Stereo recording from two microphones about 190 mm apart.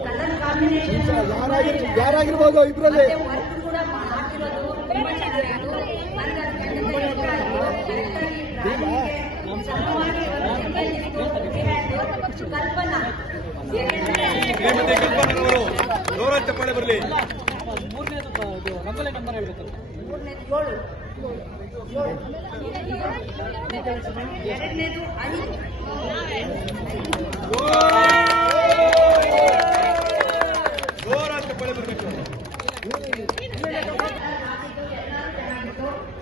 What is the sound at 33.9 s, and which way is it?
Chatter, centre (ahead or behind).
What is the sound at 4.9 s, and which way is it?
Speech, 55° right (ahead or behind).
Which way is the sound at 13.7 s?
Centre (ahead or behind).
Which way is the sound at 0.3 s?
55° right (ahead or behind).